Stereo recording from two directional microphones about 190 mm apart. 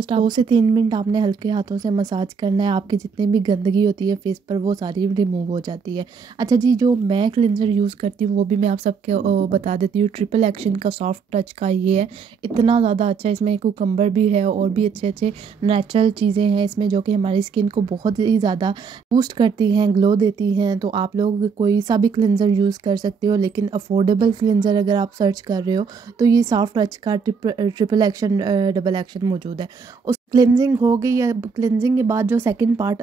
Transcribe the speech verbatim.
दो से तीन मिनट आपने हल्के हाथों से मसाज करना है। आपकी जितनी भी गंदगी होती है फेस पर वो सारी रिमूव हो जाती है। अच्छा जी, जो मैं क्लिनज़र यूज़ करती हूँ वो भी मैं आप सबके बता देती हूँ। ट्रिपल एक्शन का सॉफ्ट टच का ये है, इतना ज़्यादा अच्छा। इसमें कुकम्बर भी है और भी अच्छे अच्छे नेचुरल चीज़ें हैं इसमें जो कि हमारी स्किन को बहुत ही ज़्यादा बूस्ट करती हैं, ग्लो देती हैं। तो आप लोग कोई सा भी क्लिनज़र यूज़ कर सकते हो, लेकिन अफोर्डेबल क्लिनज़र अगर आप सर्च कर रहे हो तो ये सॉफ्ट टच का ट्रिपल एक्शन डबल एक्शन मौजूद है। उस क्लिनजिंग हो गई है। क्लिनजिंग के बाद जो सेकंड पार्ट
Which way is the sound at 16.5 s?
25° right (ahead or behind).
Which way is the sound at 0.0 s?
25° right (ahead or behind).